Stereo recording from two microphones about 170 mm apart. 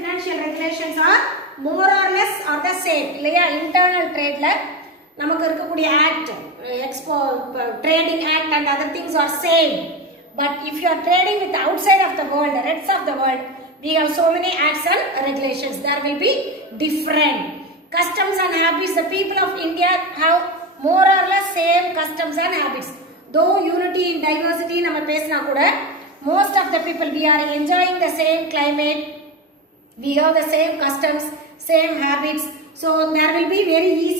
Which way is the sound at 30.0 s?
65° right (ahead or behind).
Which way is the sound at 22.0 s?
65° right (ahead or behind).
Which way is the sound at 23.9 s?
75° right (ahead or behind).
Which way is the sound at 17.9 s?
70° right (ahead or behind).